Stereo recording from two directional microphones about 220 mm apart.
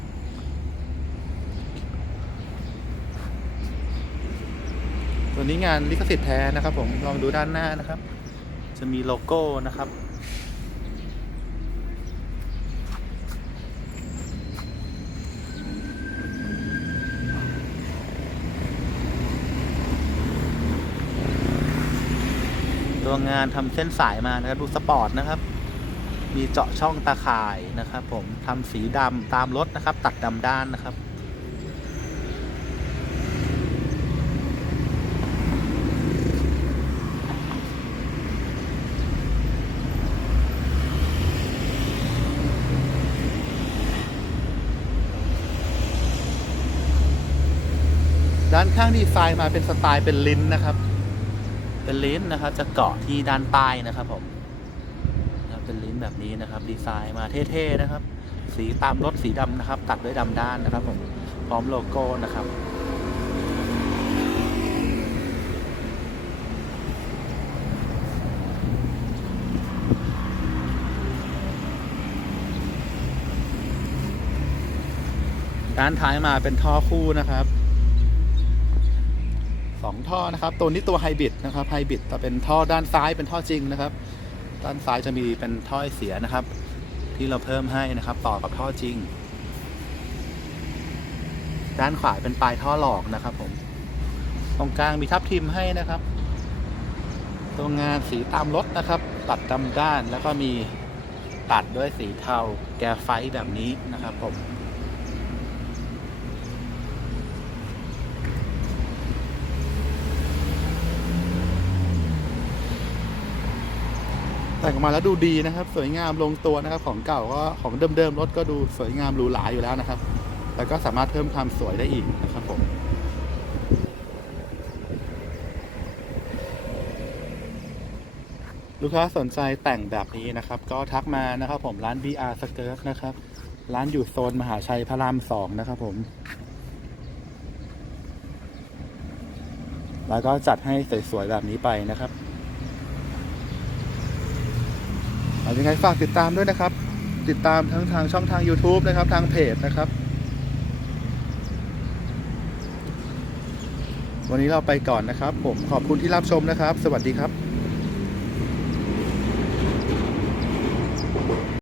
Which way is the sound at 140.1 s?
10° right (ahead or behind).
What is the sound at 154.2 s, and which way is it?
Speech, centre (ahead or behind).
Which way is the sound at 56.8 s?
Centre (ahead or behind).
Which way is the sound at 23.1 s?
5° left (ahead or behind).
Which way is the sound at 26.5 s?
5° left (ahead or behind).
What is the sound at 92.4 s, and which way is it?
Speech, centre (ahead or behind).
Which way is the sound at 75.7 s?
5° right (ahead or behind).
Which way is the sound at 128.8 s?
Centre (ahead or behind).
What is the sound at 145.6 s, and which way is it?
Speech, 5° right (ahead or behind).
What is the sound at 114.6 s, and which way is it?
Speech, centre (ahead or behind).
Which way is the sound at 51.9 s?
Centre (ahead or behind).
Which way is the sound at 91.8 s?
Centre (ahead or behind).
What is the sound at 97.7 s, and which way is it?
Speech, centre (ahead or behind).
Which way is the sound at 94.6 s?
5° right (ahead or behind).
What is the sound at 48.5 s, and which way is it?
Speech, centre (ahead or behind).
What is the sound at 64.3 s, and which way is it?
Vehicle, 40° right (ahead or behind).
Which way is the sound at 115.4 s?
Centre (ahead or behind).